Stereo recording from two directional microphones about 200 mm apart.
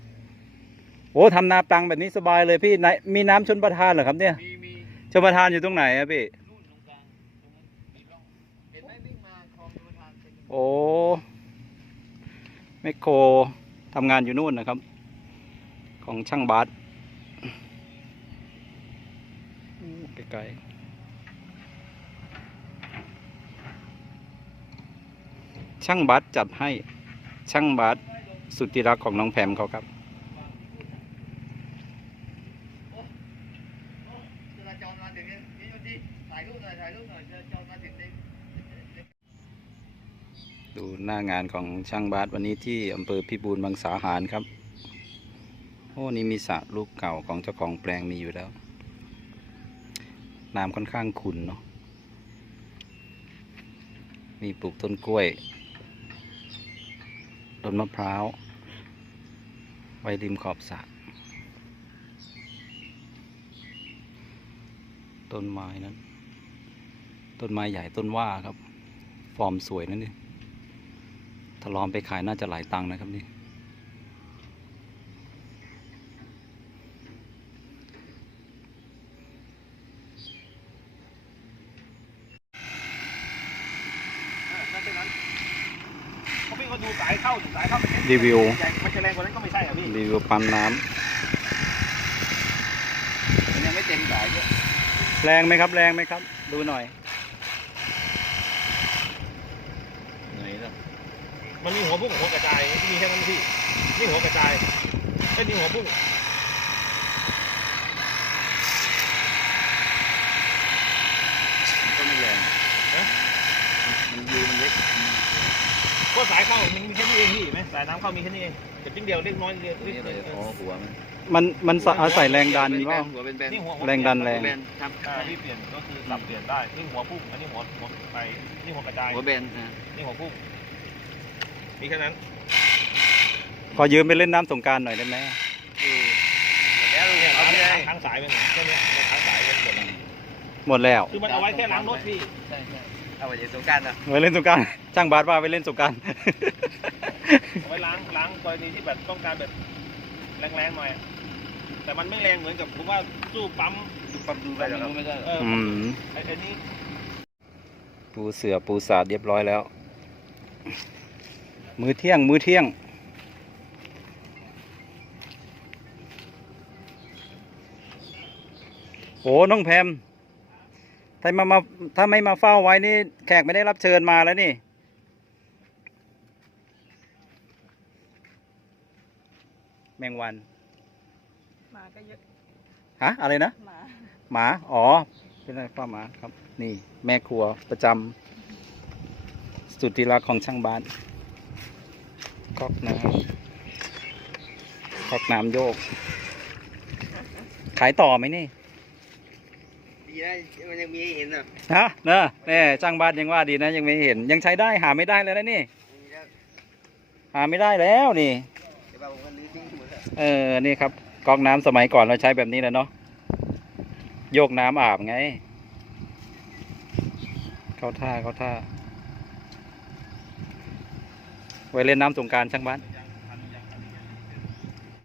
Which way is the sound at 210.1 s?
Centre (ahead or behind).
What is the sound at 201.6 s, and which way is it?
Speech, 10° right (ahead or behind).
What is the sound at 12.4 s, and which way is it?
Speech, centre (ahead or behind).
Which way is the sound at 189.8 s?
25° left (ahead or behind).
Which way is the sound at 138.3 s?
5° left (ahead or behind).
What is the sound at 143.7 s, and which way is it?
Speech, 15° right (ahead or behind).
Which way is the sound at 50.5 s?
Centre (ahead or behind).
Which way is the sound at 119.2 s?
35° left (ahead or behind).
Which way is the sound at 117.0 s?
10° left (ahead or behind).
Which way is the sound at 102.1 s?
15° left (ahead or behind).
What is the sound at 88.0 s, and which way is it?
A man's voice, centre (ahead or behind).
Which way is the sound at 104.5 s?
15° left (ahead or behind).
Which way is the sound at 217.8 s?
Centre (ahead or behind).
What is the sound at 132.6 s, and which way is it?
Mechanisms, 10° left (ahead or behind).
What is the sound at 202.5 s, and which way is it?
Speech, 5° right (ahead or behind).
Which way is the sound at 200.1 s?
50° right (ahead or behind).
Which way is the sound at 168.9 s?
Centre (ahead or behind).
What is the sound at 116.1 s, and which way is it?
Speech, 30° left (ahead or behind).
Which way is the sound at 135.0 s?
Centre (ahead or behind).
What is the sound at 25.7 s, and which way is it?
Speech, centre (ahead or behind).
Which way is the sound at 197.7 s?
15° right (ahead or behind).